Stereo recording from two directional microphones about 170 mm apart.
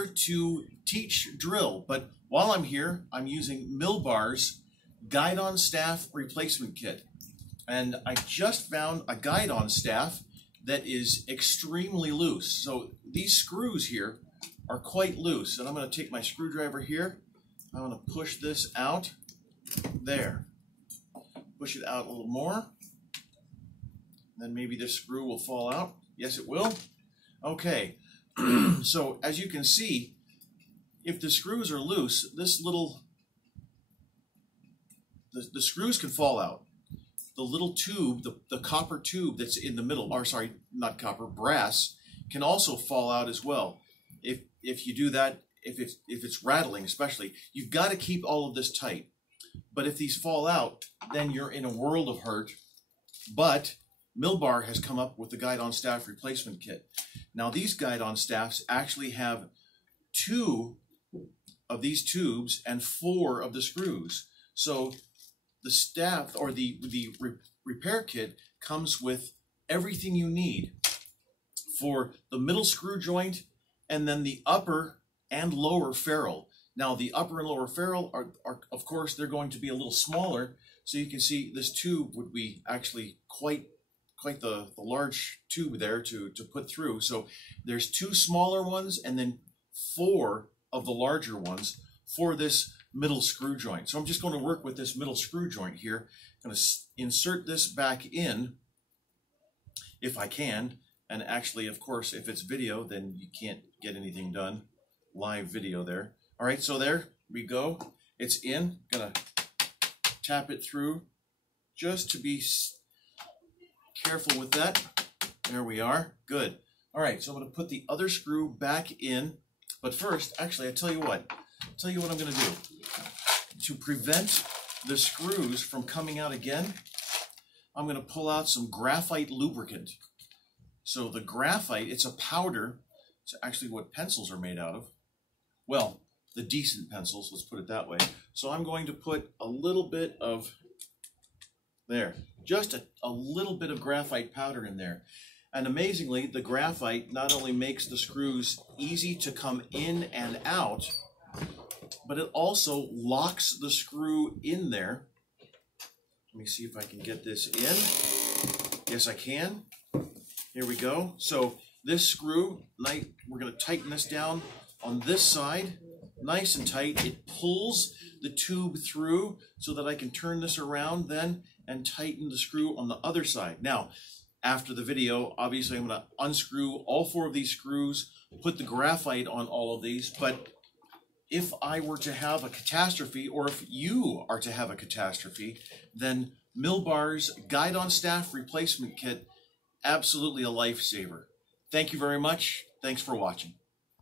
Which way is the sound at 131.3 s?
Centre (ahead or behind).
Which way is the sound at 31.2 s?
5° right (ahead or behind).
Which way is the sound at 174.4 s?
Centre (ahead or behind).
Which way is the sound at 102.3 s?
5° right (ahead or behind).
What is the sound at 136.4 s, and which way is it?
Speech, 5° right (ahead or behind).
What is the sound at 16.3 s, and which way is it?
Speech, 10° left (ahead or behind).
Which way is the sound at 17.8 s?
5° right (ahead or behind).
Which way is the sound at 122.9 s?
5° right (ahead or behind).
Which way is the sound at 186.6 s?
5° left (ahead or behind).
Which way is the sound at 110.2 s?
10° left (ahead or behind).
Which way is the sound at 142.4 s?
10° right (ahead or behind).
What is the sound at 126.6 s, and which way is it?
Speech, 25° right (ahead or behind).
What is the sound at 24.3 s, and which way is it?
Speech, centre (ahead or behind).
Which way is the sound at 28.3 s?
10° left (ahead or behind).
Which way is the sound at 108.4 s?
5° left (ahead or behind).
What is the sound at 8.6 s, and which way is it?
Speech, centre (ahead or behind).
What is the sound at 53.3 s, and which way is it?
Speech, centre (ahead or behind).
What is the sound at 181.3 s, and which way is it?
Speech, centre (ahead or behind).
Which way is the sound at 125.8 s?
Centre (ahead or behind).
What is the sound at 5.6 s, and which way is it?
Speech, centre (ahead or behind).